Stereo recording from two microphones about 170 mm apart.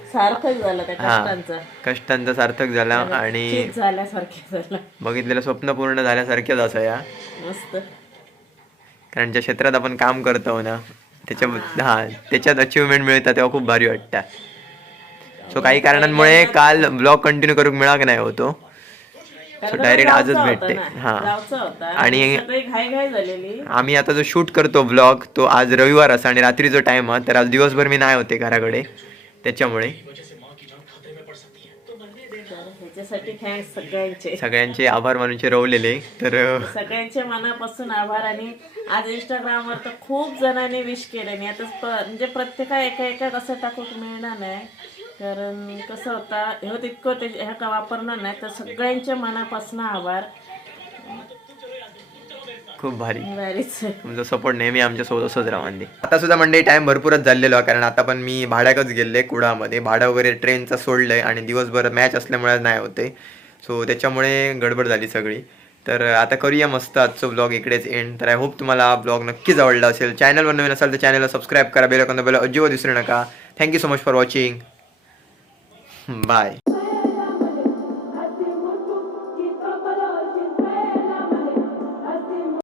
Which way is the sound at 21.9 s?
10° left (ahead or behind).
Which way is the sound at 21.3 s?
25° left (ahead or behind).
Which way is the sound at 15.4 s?
10° left (ahead or behind).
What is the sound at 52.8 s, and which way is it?
A man's voice, 5° right (ahead or behind).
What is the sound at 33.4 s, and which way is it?
Speech, 30° left (ahead or behind).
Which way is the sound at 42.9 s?
15° left (ahead or behind).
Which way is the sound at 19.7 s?
5° left (ahead or behind).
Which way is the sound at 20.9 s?
10° left (ahead or behind).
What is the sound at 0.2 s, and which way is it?
Speech, 10° left (ahead or behind).